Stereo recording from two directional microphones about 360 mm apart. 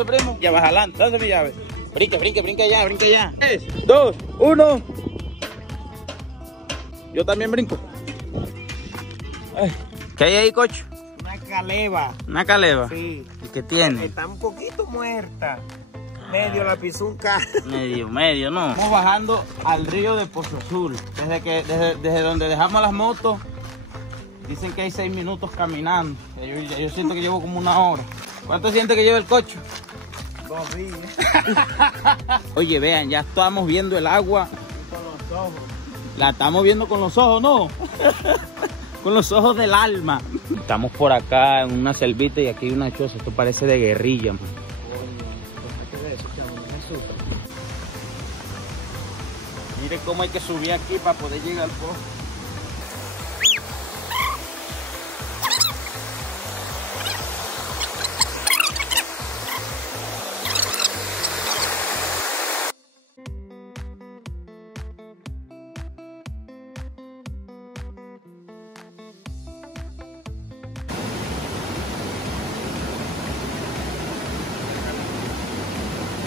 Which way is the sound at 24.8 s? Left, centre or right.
Centre.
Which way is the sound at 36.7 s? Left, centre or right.
Left.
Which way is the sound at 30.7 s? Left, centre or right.
Right.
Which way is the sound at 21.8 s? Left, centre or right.
Centre.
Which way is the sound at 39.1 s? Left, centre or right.
Left.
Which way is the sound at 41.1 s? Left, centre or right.
Centre.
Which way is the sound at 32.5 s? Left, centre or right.
Centre.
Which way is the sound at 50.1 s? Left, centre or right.
Centre.